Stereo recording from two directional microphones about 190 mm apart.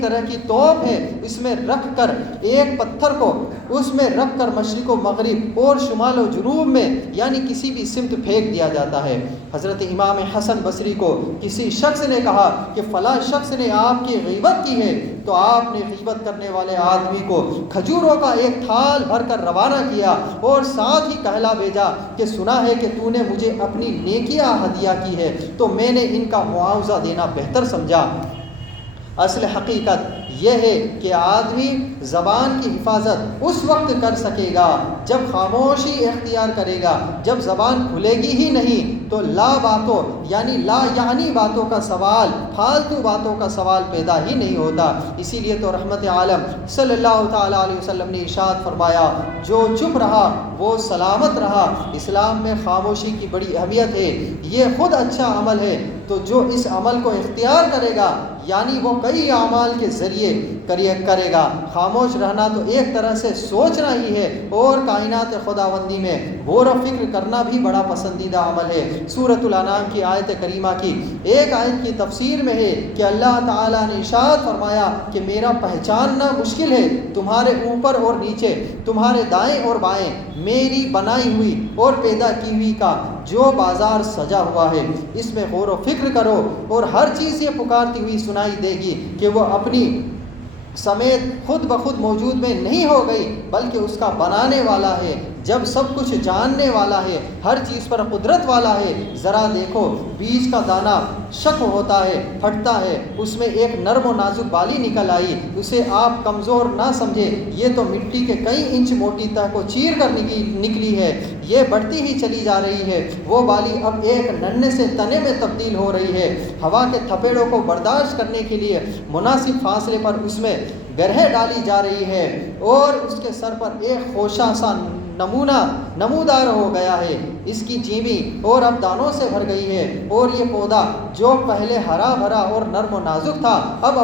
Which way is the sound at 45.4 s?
20° left (ahead or behind).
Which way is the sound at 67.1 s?
20° left (ahead or behind).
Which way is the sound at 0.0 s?
20° left (ahead or behind).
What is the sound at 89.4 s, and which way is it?
A man's voice, 20° left (ahead or behind).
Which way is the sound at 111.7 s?
20° left (ahead or behind).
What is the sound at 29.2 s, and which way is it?
A man's voice, 20° left (ahead or behind).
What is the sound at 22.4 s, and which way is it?
A man's voice, 20° left (ahead or behind).